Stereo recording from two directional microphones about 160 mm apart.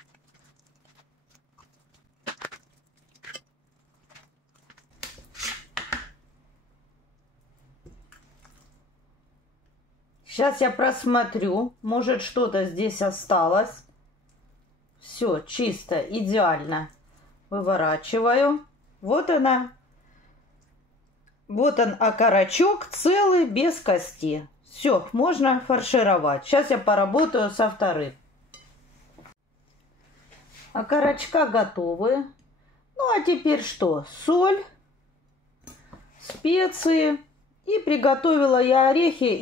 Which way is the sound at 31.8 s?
25° left (ahead or behind).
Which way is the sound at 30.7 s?
35° left (ahead or behind).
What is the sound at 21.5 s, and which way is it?
A woman's voice, 45° left (ahead or behind).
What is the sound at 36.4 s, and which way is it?
A woman's voice, 35° left (ahead or behind).